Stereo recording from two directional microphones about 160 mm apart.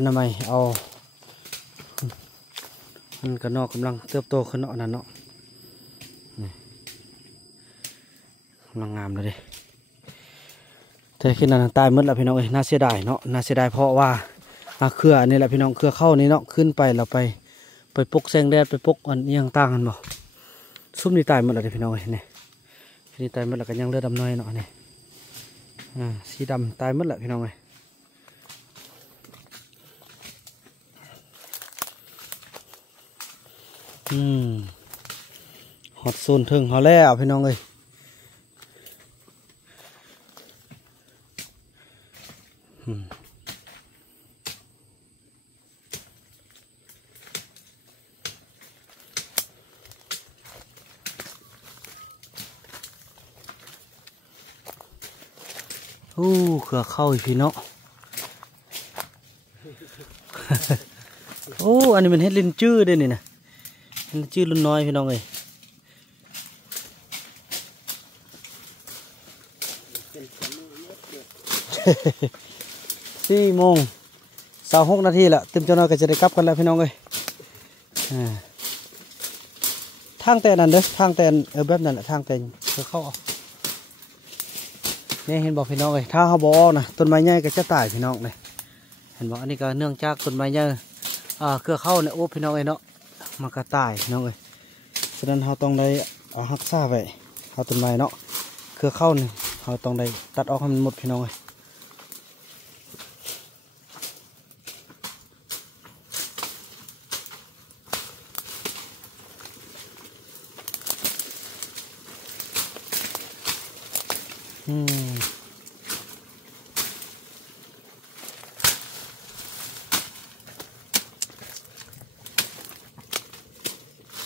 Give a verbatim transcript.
ทำไมเอามันกระนอกกำลังเติบโตขึ้นเนาะนั่นเนาะกำลังงามเลยดิแต่ขึ้นนั้นตายหมดแล้วพี่น้องเอ้ยน่าเสียดายเนาะน่าเสียดายเพราะว่าเครือนี่แหละพี่น้องเครือเข้านี่เนาะขึ้นไปเราไปไปปกแสงแดดไปปกอันยังต่างกันบ่ซุ่มนี่ตายหมดแล้วพี่น้องเอ้ยนี่นี่ตายหมดแล้วก็ยังเลือดดำน้อยเนาะนี่อ่าสีดำตายหมดแล้วพี่น้องเอ้ยอืมหอดโซนถึงเขาแล้วพี่น้องเอ้ยโอ้เขือเข้าอีกพี่เนาะ โอ้อันนี้มันเฮ็ดลิ้นจื้อด้วยนี่นะลิ้นจื้อรุ่นน้อยพี่น้องเอ้ยสี่โมงสาวหกนาทีละเต็มจนอยก็จะได้กลับกันแล้วพี่น้องเอ้ยทางแต่นั่นเด้อทางแต่เออแบบนั้นแหละทางแต่เขือเข้านี่เห็นบอกพี่น้องเลยถ้าเขาบอกนะต้นไม้ใหญ่ก็จะตายพี่น้องเลยเห็นบอกอันนี้ก็เนื่องจากต้นไม้ใหญ่อ่าเครือเข้าเนี่ยโอ้พี่น้องเลยเนาะมันก็ตายพี่น้องเลยฉะนั้นเราต้องได้เอาหักษาไว้เอาต้นไม้เนาะเครือเข้าเนี่ยเราต้องได้ตัดออกให้มันหมดพี่น้องเลยอืม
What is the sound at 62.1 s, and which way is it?
Speech, centre (ahead or behind).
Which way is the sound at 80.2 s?
30° left (ahead or behind).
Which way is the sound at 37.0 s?
25° left (ahead or behind).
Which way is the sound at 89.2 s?
5° left (ahead or behind).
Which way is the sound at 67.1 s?
50° left (ahead or behind).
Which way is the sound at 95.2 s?
50° left (ahead or behind).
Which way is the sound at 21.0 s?
15° left (ahead or behind).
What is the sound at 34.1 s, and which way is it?
Speech, 50° left (ahead or behind).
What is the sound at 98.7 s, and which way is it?
Speech, 15° left (ahead or behind).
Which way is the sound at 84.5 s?
30° left (ahead or behind).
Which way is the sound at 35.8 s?
40° left (ahead or behind).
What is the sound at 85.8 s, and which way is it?
Speech, centre (ahead or behind).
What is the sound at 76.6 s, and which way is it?
Speech, 5° left (ahead or behind).